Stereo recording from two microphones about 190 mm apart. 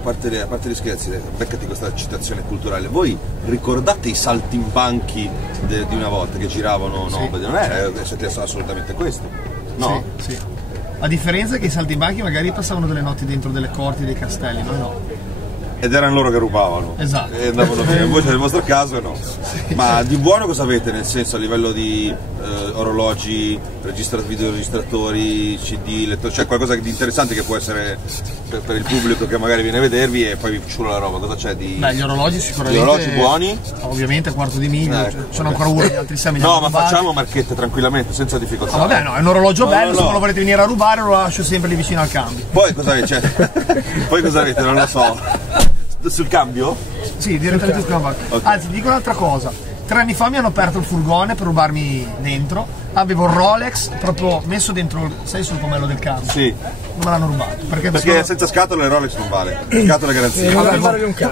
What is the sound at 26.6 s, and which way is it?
Speech, 5° right (ahead or behind).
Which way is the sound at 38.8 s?
Centre (ahead or behind).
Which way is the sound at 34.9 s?
Centre (ahead or behind).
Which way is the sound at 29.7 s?
15° left (ahead or behind).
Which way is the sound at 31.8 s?
Centre (ahead or behind).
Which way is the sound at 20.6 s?
10° right (ahead or behind).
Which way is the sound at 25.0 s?
10° right (ahead or behind).